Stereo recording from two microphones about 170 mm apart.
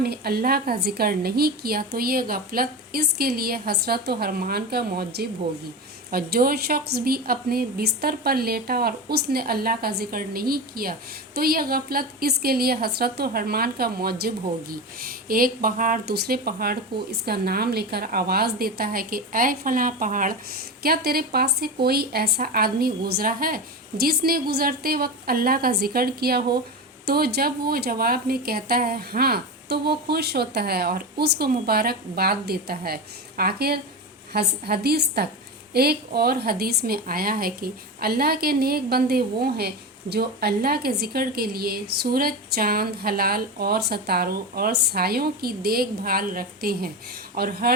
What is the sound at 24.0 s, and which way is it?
A woman's voice, 65° right (ahead or behind).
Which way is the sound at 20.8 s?
65° right (ahead or behind).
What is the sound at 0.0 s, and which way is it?
A woman's voice, 65° right (ahead or behind).